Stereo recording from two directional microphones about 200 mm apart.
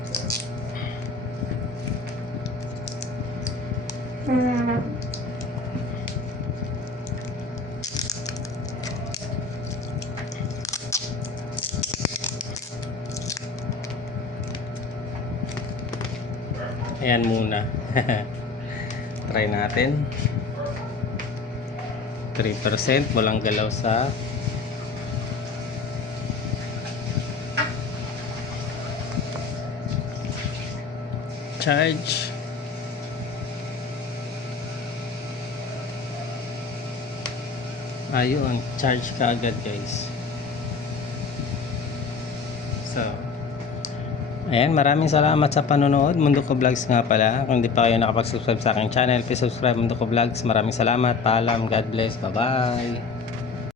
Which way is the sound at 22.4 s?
50° left (ahead or behind).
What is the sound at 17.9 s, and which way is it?
Speech, 40° left (ahead or behind).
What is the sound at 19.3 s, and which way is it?
A man's voice, 50° left (ahead or behind).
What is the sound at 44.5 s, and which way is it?
Speech, 30° left (ahead or behind).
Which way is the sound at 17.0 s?
45° left (ahead or behind).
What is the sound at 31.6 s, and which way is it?
Speech, 55° left (ahead or behind).